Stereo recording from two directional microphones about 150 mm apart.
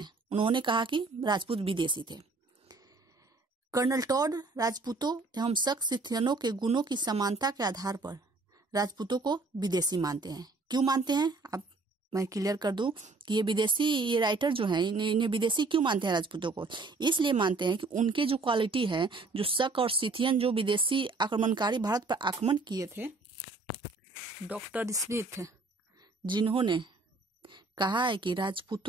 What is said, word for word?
उन्होंने कहा कि राजपूत विदेशी थे। कर्नल टॉड राजपूतों एवं शक सिथियनों के गुणों की समानता के आधार पर राजपूतों को विदेशी मानते हैं। क्यों मानते हैं, अब मैं क्लियर कर दूं कि ये विदेशी, ये राइटर जो है इन्हें विदेशी क्यों मानते हैं राजपूतों को? इसलिए मानते हैं कि उनके जो क्वालिटी है, जो शक और सिथियन जो विदेशी आक्रमणकारी भारत पर आक्रमण किए थे, डॉक्टर स्मिथ जिन्होंने कहा है कि राजपूतों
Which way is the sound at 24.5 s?
10° right (ahead or behind).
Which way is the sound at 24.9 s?
20° right (ahead or behind).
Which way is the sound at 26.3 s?
35° right (ahead or behind).